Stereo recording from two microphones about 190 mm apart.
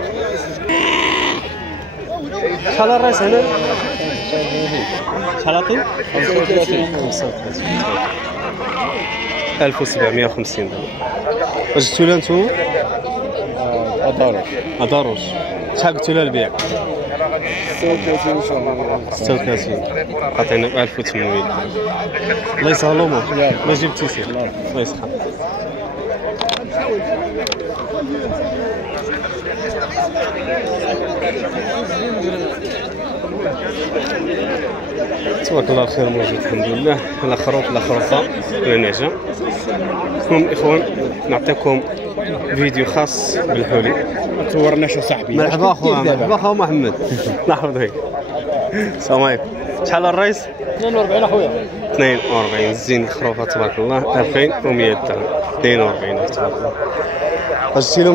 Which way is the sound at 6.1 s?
50° right (ahead or behind).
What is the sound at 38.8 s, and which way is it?
Speech, 10° right (ahead or behind).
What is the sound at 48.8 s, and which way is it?
A man's voice, 20° right (ahead or behind).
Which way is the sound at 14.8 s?
30° right (ahead or behind).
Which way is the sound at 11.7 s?
25° right (ahead or behind).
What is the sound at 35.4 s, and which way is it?
Speech, 20° right (ahead or behind).